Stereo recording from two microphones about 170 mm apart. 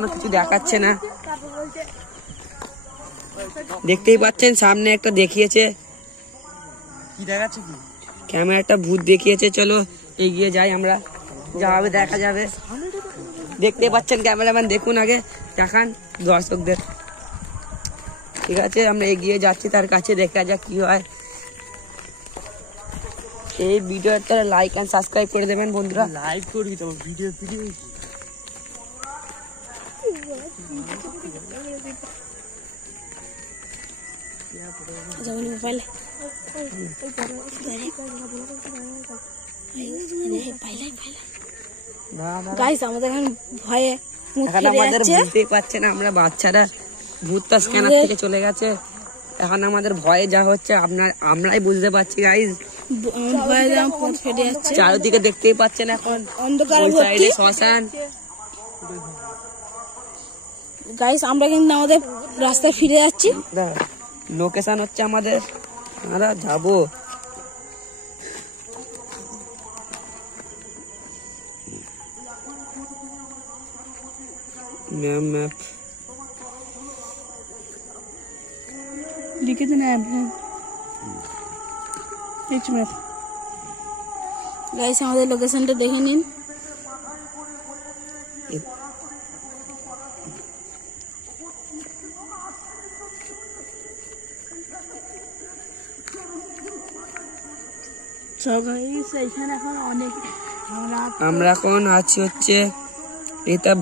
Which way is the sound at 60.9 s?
20° right (ahead or behind).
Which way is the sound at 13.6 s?
45° right (ahead or behind).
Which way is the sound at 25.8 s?
30° right (ahead or behind).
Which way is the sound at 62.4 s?
35° right (ahead or behind).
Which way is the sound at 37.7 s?
45° right (ahead or behind).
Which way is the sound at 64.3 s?
45° right (ahead or behind).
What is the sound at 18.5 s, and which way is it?
A man's voice, 60° right (ahead or behind).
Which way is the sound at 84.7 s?
20° right (ahead or behind).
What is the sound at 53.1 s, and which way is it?
Speech, 50° right (ahead or behind).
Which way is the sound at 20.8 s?
90° right.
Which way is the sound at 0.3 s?
35° right (ahead or behind).